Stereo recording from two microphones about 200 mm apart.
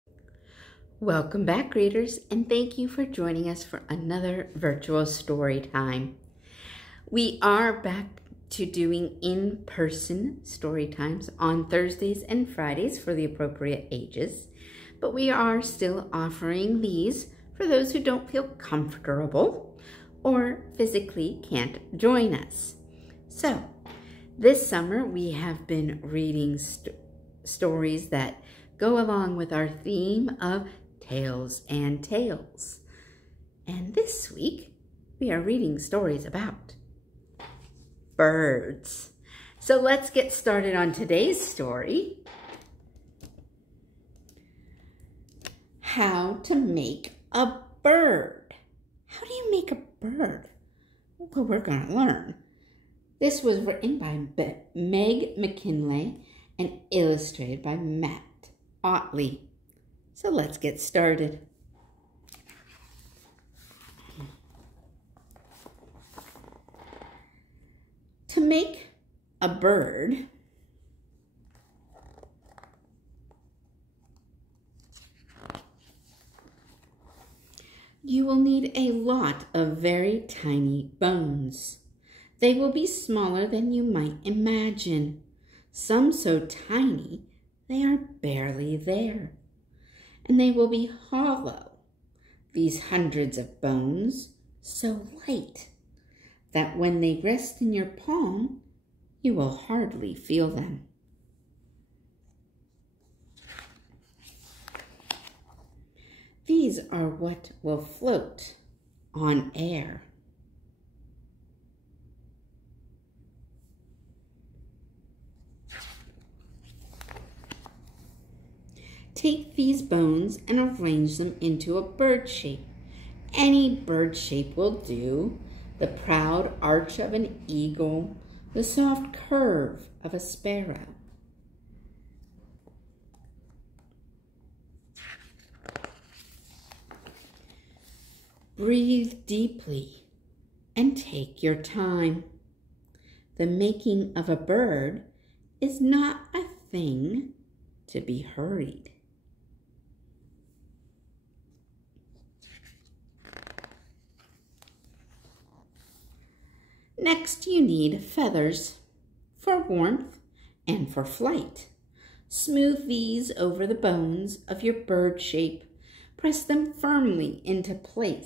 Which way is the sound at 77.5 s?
30° right (ahead or behind).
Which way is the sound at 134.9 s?
10° right (ahead or behind).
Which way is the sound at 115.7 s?
15° right (ahead or behind).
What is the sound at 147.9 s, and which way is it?
Speech, 35° right (ahead or behind).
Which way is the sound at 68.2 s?
25° right (ahead or behind).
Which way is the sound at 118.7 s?
35° right (ahead or behind).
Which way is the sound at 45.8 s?
30° right (ahead or behind).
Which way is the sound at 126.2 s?
30° right (ahead or behind).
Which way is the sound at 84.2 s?
30° right (ahead or behind).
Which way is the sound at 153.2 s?
15° right (ahead or behind).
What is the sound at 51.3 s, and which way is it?
A woman's voice, 35° right (ahead or behind).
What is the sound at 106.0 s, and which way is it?
Speech, 30° right (ahead or behind).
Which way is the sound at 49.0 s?
30° right (ahead or behind).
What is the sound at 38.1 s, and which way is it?
Speech, 5° left (ahead or behind).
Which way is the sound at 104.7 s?
5° left (ahead or behind).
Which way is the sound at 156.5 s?
30° right (ahead or behind).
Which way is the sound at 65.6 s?
10° left (ahead or behind).